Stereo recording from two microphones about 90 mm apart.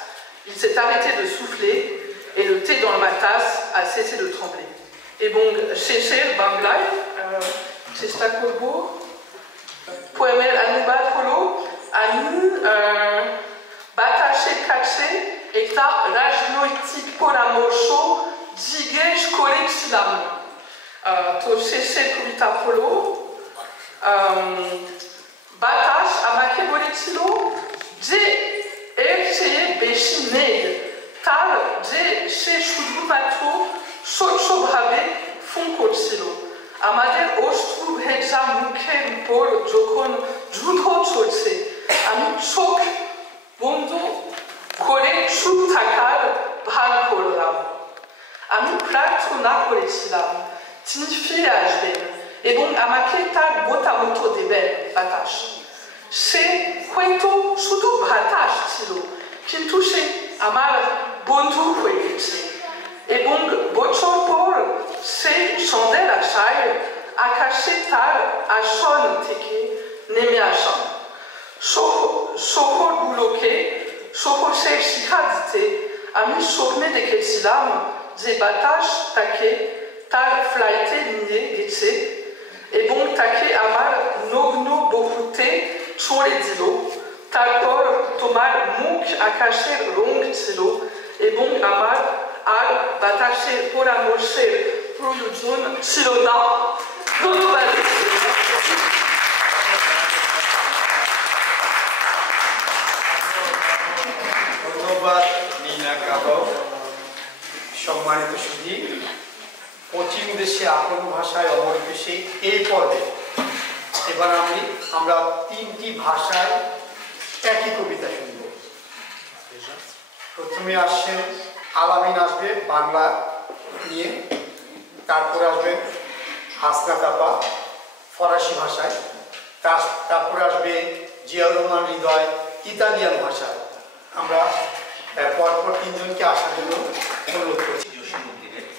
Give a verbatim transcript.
Il s'est arrêté de souffler et le thé dans ma tasse a cessé de trembler. এবং শেষের বাংলায় চেষ্টা করব পোয়েমের অনুবাদ হলো আমি বাতাসের কাছে একটা রাজনৈতিক পরামর্শ জিজ্ঞেস করেছিলাম। তো শেষের কবিতা হলো বাতাস আমাকে বলেছিল যে এর চেয়ে বেশি নেই, তার যে সে শুধুমাত্র স্বচ্ছভাবে ফোন করছিল। আমাদের অশ্রু ভেজা মুখের উপর যখন যুদ্ধ চলছে, আমি চোখ বন্ধ করে চুপ থাকার ভান করলাম। আমি প্রার্থনা করেছিলাম তিনি ফিরে আসবেন এবং আমাকে তার মতামত দেবেন। বাতাস সে হয়তো শুধু বাতাস ছিল, কিন্তু সে আমার বন্ধু হয়ে গেছে এবং বছর পর সেই সন্ধ্যের আশায় আকাশে তার আসন থেকে নেমে আসা শহরগুলোকে সহসে শিক্ষা দিতে আমি স্বপ্নে দেখেছিলাম যে বাতাস তাকে তার ফ্লাইটে নিয়ে গেছে এবং তাকে আমার নগ্ন বুকুতে ছড়ে দিল। তারপর তোমার মুখ আকাশের রং ছিল এবং আমার আর বাতাসের পরামর্শের প্রয়োজন ছিল না। ধন্যবাদ। ধন্যবাদ নীনা কালো। সম্মানিত সুধী, পশ্চিম দেশে আপন ভাষায় অমর দেশে এই পর্বে এবার আমি আমরা তিনটি ভাষায় একই কবিতা শুনব। প্রথমে আসছেন আলামিন, আসবে বাংলা নিয়ে, তারপরে আসবেন হাসনাত আপা ফরাসি ভাষায়, তারপরে আসবে জিয়াউর রহমান হৃদয় ইতালিয়ান ভাষায়। আমরা পরপর তিনজনকে আসার জন্য অনুরোধ করছি।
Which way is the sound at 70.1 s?
25° right (ahead or behind).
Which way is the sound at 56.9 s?
25° right (ahead or behind).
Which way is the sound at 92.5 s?
25° right (ahead or behind).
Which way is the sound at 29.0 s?
35° right (ahead or behind).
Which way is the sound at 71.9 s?
30° right (ahead or behind).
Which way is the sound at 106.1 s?
35° right (ahead or behind).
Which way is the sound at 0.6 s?
25° right (ahead or behind).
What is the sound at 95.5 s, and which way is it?
Speech, 30° right (ahead or behind).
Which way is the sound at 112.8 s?
30° right (ahead or behind).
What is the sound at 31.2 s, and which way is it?
A man's voice, 30° right (ahead or behind).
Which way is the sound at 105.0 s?
20° right (ahead or behind).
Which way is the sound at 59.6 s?
25° right (ahead or behind).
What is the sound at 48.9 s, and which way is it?
A woman's voice, 30° right (ahead or behind).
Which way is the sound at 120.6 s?
25° right (ahead or behind).